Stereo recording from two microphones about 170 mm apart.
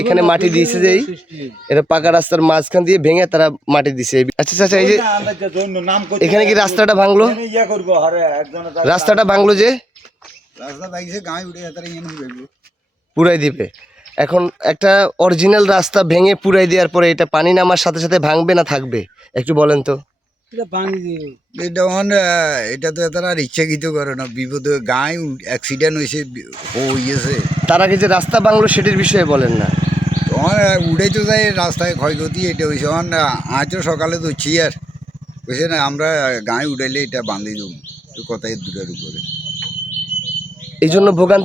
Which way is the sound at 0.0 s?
5° right (ahead or behind).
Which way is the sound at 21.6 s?
10° left (ahead or behind).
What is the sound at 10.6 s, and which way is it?
A man's voice, 15° left (ahead or behind).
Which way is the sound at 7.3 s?
35° right (ahead or behind).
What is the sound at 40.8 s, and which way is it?
Speech, 10° right (ahead or behind).